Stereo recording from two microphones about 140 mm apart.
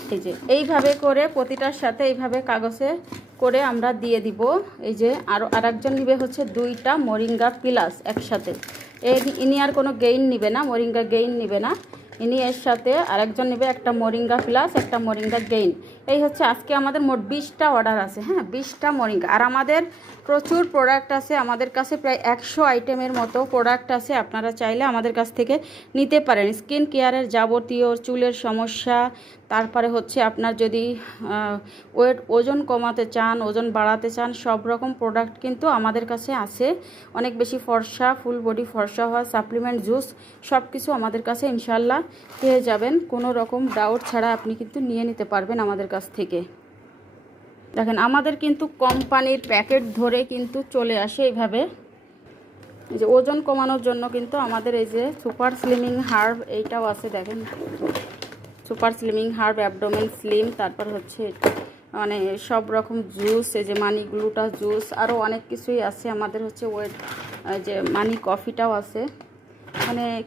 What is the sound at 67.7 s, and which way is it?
Speech, 5° left (ahead or behind).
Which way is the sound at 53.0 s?
15° left (ahead or behind).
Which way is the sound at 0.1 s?
Centre (ahead or behind).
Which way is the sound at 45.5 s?
15° left (ahead or behind).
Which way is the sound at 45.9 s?
5° left (ahead or behind).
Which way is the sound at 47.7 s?
10° left (ahead or behind).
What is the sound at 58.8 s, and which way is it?
Speech, 15° left (ahead or behind).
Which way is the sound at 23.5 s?
Centre (ahead or behind).